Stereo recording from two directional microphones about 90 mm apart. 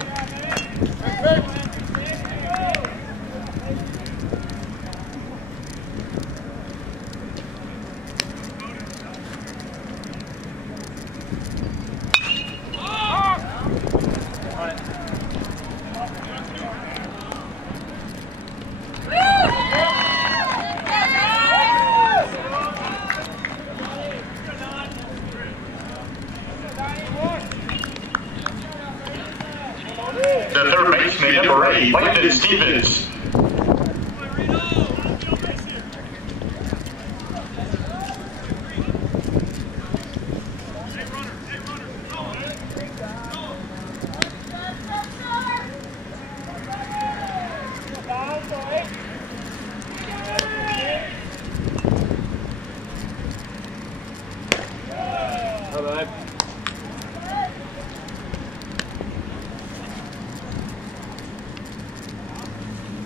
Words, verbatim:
The third baseman, number eight, Landon Stevens.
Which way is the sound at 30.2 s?
20° right (ahead or behind).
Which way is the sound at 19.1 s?
20° right (ahead or behind).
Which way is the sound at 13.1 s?
5° left (ahead or behind).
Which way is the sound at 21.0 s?
20° right (ahead or behind).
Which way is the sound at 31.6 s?
25° right (ahead or behind).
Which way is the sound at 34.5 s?
10° left (ahead or behind).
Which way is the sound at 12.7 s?
10° right (ahead or behind).